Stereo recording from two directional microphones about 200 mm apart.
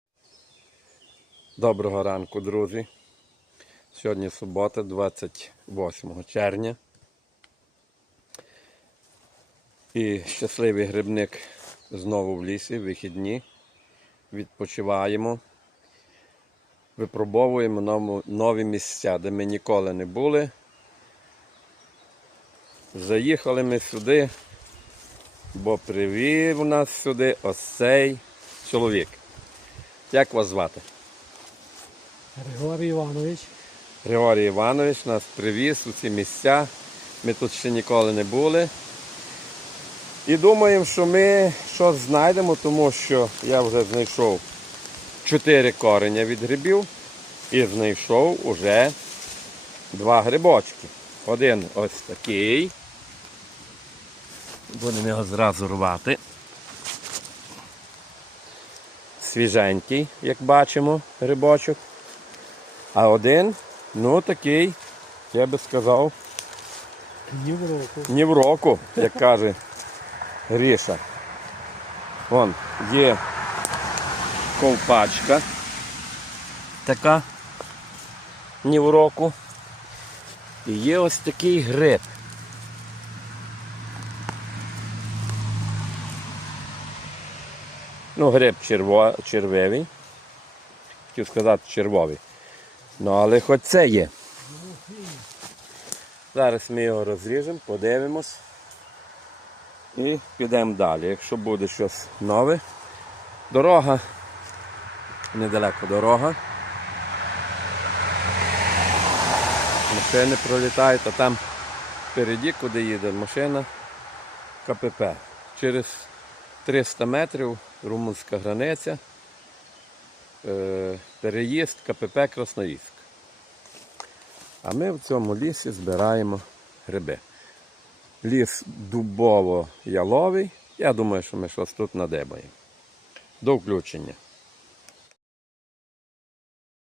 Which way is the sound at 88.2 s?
10° right (ahead or behind).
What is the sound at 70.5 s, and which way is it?
Speech, 15° right (ahead or behind).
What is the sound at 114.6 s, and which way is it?
Speech, 10° right (ahead or behind).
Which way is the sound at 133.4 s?
Centre (ahead or behind).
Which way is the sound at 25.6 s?
5° right (ahead or behind).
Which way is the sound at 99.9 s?
15° right (ahead or behind).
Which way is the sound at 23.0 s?
5° right (ahead or behind).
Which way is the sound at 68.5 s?
10° right (ahead or behind).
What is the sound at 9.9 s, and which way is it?
Speech, 5° right (ahead or behind).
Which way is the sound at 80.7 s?
5° right (ahead or behind).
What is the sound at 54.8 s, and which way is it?
Speech, centre (ahead or behind).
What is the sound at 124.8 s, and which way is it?
Speech, 20° right (ahead or behind).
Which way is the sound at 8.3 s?
5° right (ahead or behind).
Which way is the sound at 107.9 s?
55° right (ahead or behind).